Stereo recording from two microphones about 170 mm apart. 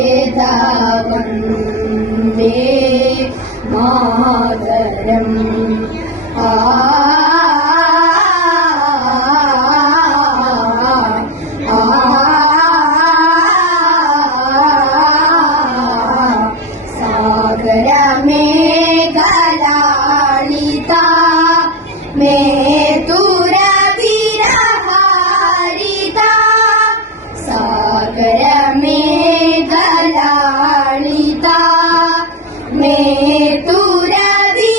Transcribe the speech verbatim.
Vande Mataram आ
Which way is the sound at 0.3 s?
45° right (ahead or behind).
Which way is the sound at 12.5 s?
15° right (ahead or behind).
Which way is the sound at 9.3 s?
40° right (ahead or behind).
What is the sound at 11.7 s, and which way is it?
Music, 40° right (ahead or behind).